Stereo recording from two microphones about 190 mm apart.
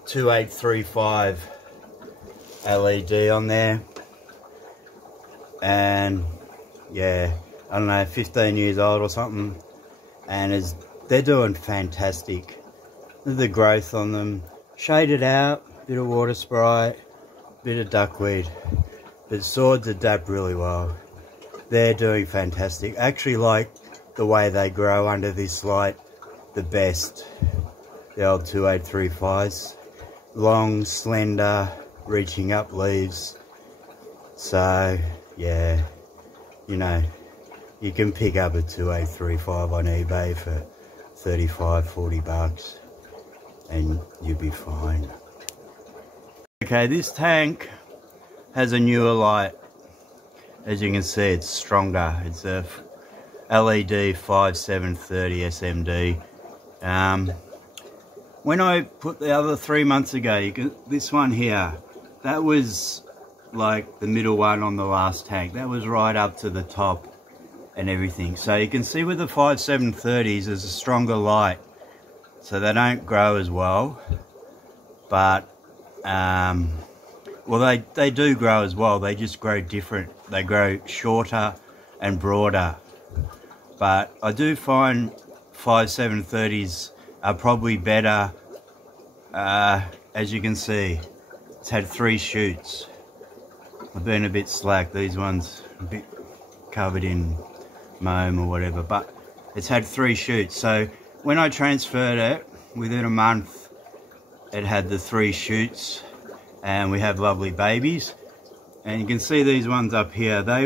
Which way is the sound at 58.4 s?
Centre (ahead or behind).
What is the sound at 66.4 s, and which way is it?
Speech, 10° right (ahead or behind).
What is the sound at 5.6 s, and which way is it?
Speech, 15° left (ahead or behind).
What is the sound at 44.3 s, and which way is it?
Speech, 20° left (ahead or behind).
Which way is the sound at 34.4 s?
15° left (ahead or behind).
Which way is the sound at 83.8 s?
Centre (ahead or behind).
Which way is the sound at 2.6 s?
25° left (ahead or behind).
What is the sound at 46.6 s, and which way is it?
Speech, 10° right (ahead or behind).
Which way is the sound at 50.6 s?
5° right (ahead or behind).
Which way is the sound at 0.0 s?
25° left (ahead or behind).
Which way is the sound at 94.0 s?
5° right (ahead or behind).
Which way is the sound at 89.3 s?
Centre (ahead or behind).